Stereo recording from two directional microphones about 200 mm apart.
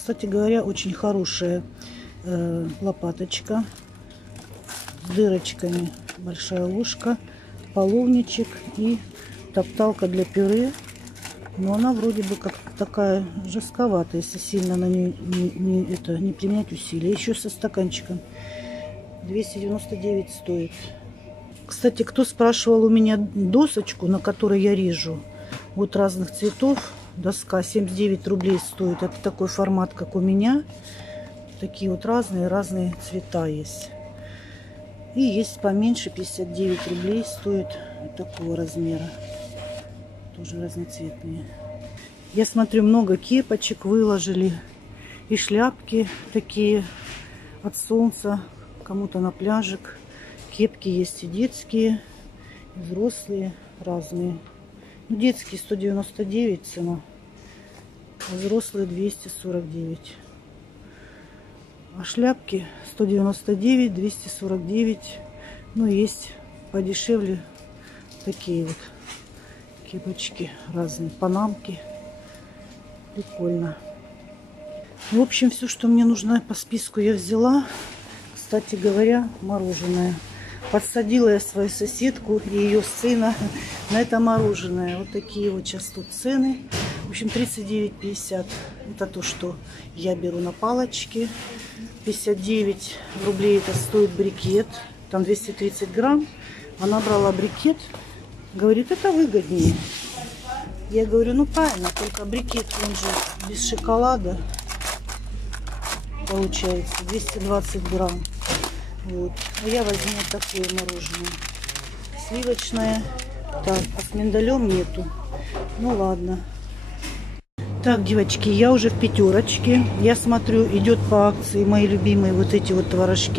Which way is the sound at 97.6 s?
20° left (ahead or behind).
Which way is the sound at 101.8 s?
15° left (ahead or behind).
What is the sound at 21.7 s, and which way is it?
Speech, centre (ahead or behind).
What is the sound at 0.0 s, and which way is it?
Speech, centre (ahead or behind).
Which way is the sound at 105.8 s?
10° left (ahead or behind).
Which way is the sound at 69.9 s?
5° left (ahead or behind).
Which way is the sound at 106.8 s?
15° left (ahead or behind).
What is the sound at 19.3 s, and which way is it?
Speech, centre (ahead or behind).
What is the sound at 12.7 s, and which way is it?
Speech, 15° right (ahead or behind).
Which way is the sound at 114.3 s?
Centre (ahead or behind).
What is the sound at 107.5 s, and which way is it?
Speech, centre (ahead or behind).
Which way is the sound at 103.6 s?
Centre (ahead or behind).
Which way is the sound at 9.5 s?
15° right (ahead or behind).